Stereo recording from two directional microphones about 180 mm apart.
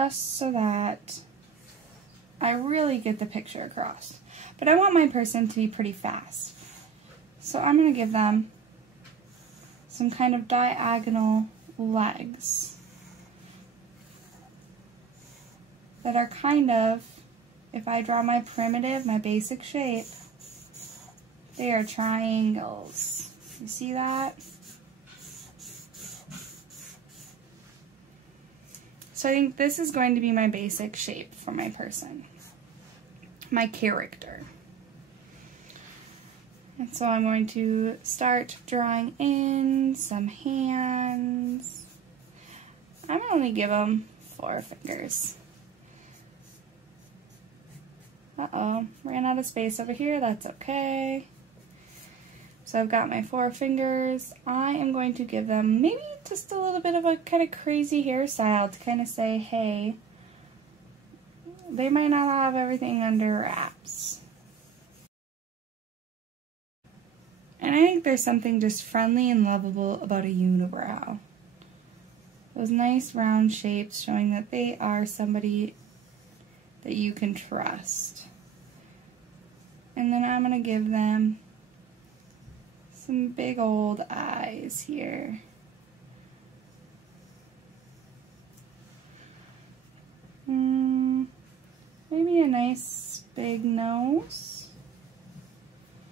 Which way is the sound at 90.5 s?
35° right (ahead or behind).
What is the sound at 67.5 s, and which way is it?
A woman's voice, 45° right (ahead or behind).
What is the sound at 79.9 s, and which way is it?
Speech, 40° right (ahead or behind).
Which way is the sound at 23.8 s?
35° right (ahead or behind).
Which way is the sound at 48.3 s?
40° right (ahead or behind).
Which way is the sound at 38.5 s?
40° right (ahead or behind).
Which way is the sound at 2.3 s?
35° right (ahead or behind).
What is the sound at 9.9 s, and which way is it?
A woman's voice, 35° right (ahead or behind).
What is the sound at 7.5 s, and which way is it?
A woman's voice, 35° right (ahead or behind).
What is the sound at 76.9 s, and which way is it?
Speech, 45° right (ahead or behind).